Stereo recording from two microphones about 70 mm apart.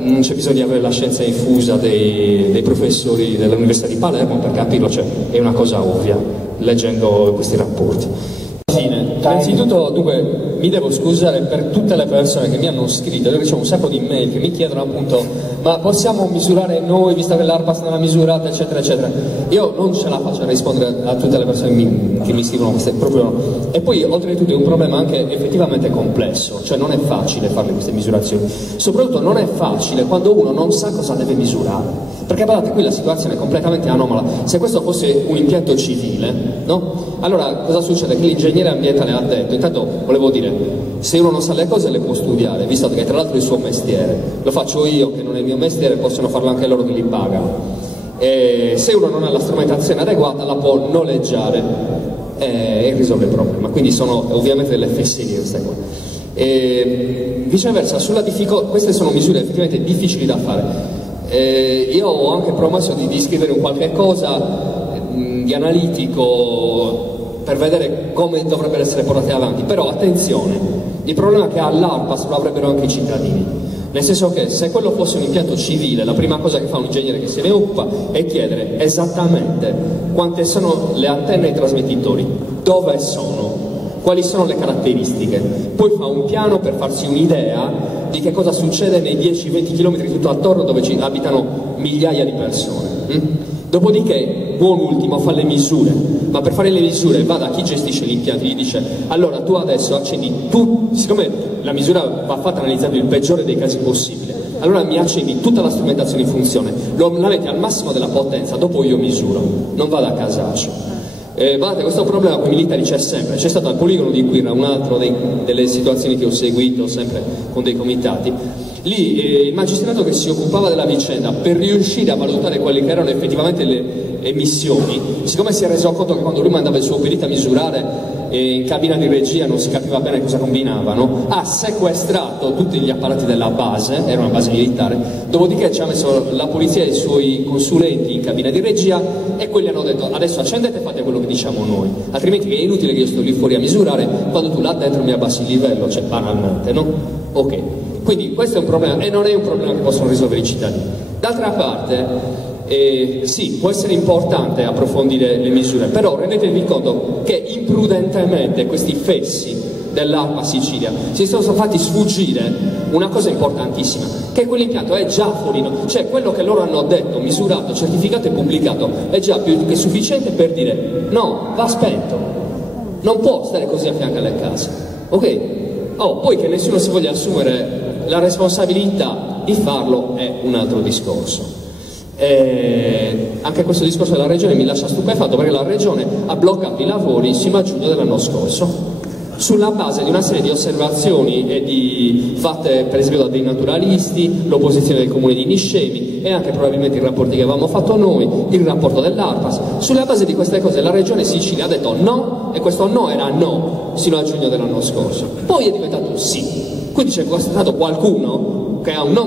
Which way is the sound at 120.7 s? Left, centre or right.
Centre.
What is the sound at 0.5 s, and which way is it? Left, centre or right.
A man's voice, centre.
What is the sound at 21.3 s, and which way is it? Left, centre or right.
A man's voice, centre.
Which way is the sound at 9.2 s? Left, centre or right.
Centre.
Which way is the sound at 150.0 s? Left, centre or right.
Centre.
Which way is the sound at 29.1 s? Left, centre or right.
Centre.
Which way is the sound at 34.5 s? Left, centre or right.
Centre.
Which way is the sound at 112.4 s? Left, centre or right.
Centre.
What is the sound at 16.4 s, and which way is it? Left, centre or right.
A man's voice, centre.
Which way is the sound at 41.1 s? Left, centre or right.
Centre.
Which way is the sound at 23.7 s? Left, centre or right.
Centre.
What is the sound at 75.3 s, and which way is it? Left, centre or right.
A man's voice, centre.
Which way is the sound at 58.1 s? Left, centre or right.
Centre.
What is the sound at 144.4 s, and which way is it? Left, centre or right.
A man's voice, centre.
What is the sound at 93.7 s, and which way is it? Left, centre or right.
A man's voice, centre.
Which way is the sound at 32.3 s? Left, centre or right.
Centre.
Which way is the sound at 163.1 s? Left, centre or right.
Centre.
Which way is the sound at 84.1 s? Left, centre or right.
Centre.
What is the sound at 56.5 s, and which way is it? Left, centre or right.
A man's voice, centre.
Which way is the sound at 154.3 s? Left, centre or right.
Centre.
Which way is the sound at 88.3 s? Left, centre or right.
Centre.